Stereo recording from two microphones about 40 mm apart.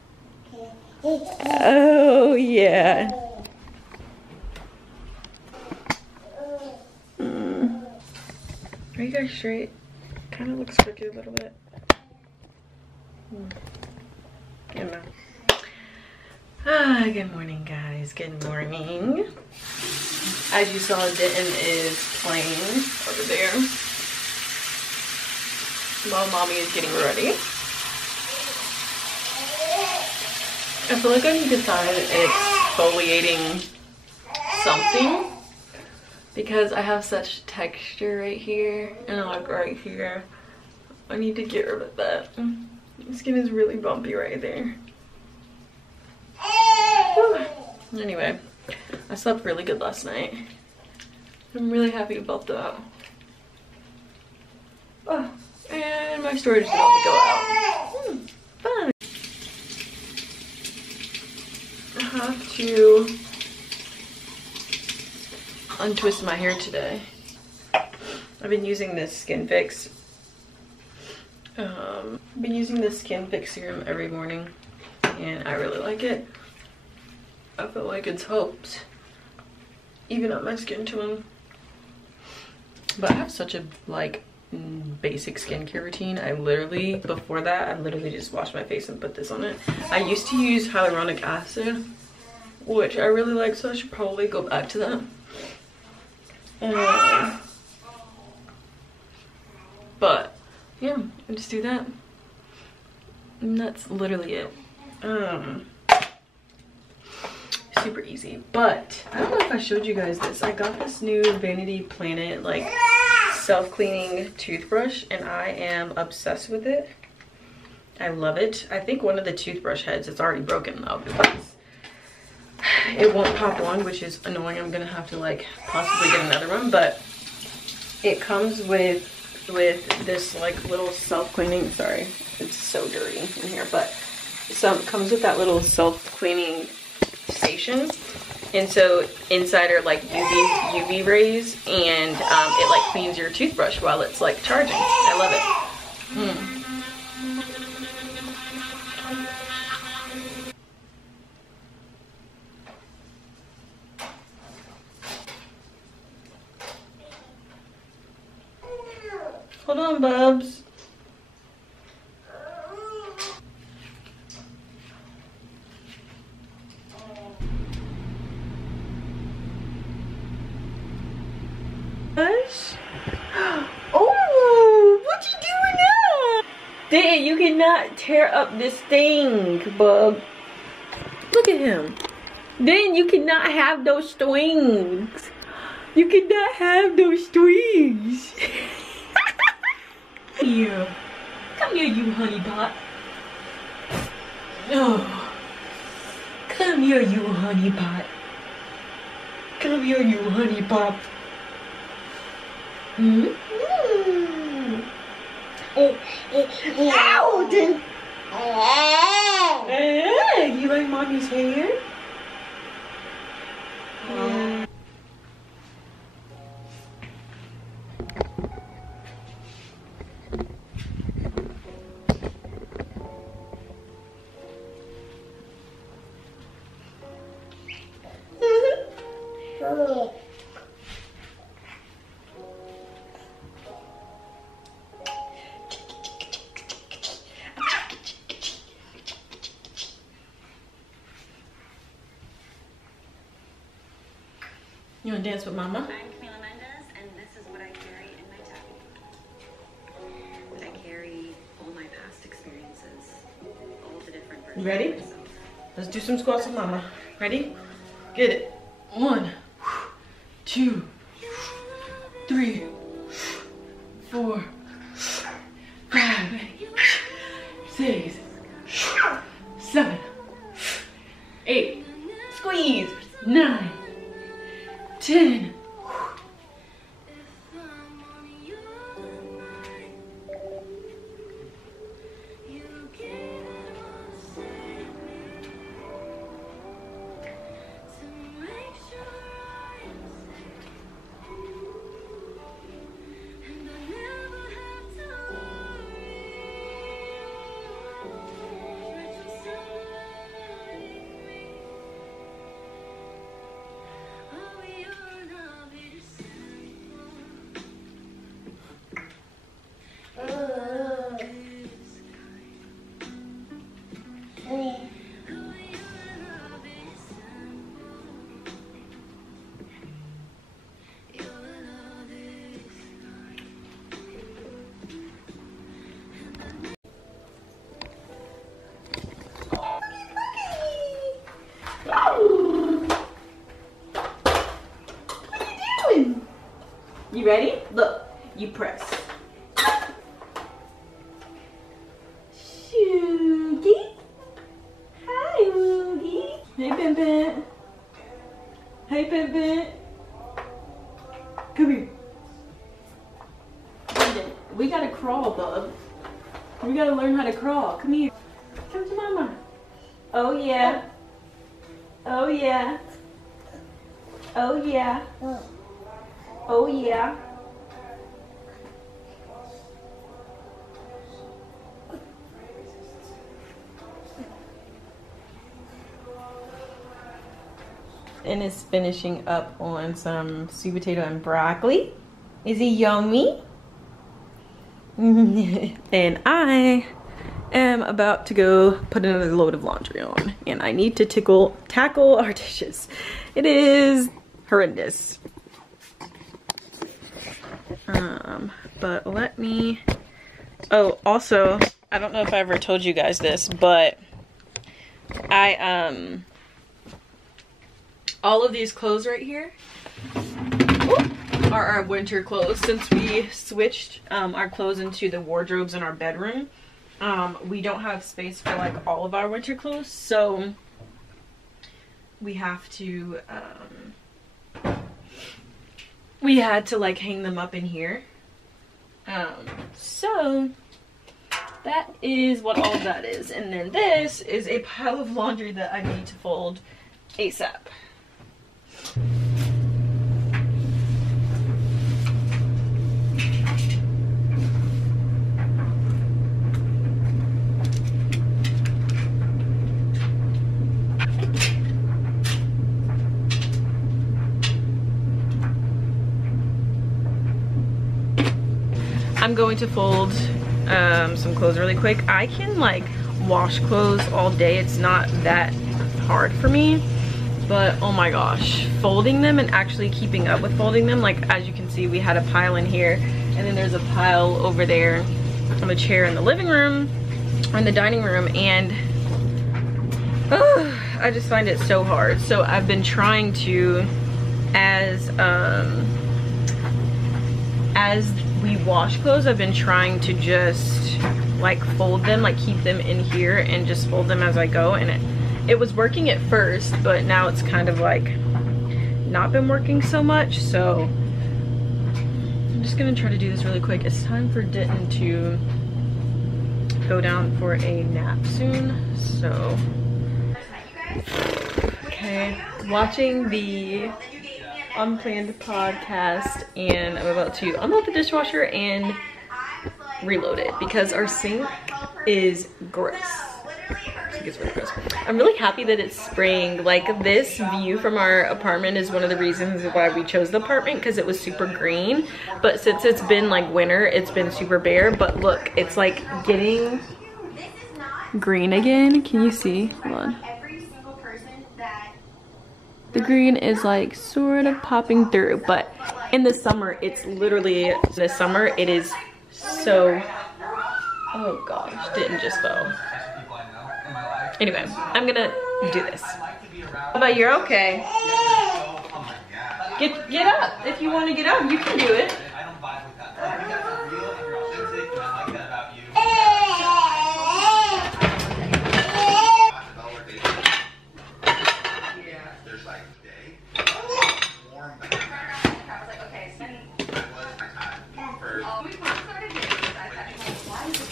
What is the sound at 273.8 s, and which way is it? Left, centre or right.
Music, centre.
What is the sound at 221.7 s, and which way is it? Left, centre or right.
Music, centre.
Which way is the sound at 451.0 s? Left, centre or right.
Centre.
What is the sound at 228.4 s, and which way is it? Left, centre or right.
Music, centre.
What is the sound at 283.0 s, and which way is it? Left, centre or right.
Music, centre.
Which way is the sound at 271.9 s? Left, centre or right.
Centre.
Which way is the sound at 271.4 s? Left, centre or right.
Centre.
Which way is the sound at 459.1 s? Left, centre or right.
Centre.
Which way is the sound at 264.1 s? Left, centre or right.
Centre.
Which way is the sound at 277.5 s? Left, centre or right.
Centre.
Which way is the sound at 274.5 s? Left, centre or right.
Centre.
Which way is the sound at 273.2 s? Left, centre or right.
Centre.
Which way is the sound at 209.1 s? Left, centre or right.
Centre.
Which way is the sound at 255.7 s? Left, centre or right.
Centre.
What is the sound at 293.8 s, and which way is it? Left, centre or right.
Music, centre.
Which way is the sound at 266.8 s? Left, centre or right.
Centre.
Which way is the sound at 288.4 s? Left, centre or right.
Centre.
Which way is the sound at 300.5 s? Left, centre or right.
Centre.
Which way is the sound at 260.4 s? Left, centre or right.
Centre.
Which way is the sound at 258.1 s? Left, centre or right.
Centre.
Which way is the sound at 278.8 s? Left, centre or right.
Centre.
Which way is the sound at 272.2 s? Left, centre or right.
Centre.